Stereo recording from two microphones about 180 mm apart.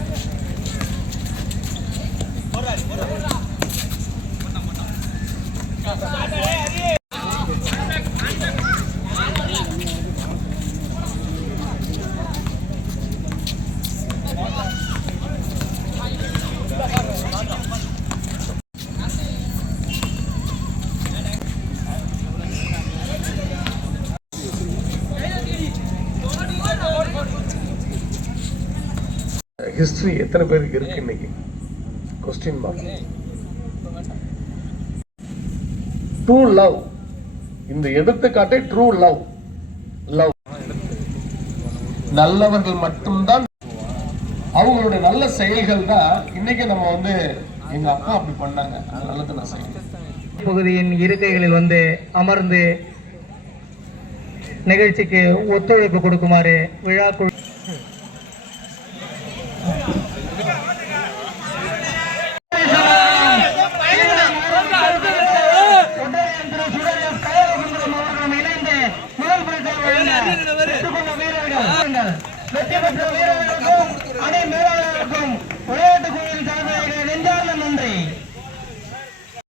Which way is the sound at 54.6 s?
65° right (ahead or behind).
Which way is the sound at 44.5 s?
55° right (ahead or behind).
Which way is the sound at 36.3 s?
55° right (ahead or behind).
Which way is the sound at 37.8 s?
55° right (ahead or behind).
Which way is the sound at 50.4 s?
60° right (ahead or behind).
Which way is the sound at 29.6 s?
60° right (ahead or behind).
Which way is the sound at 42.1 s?
25° right (ahead or behind).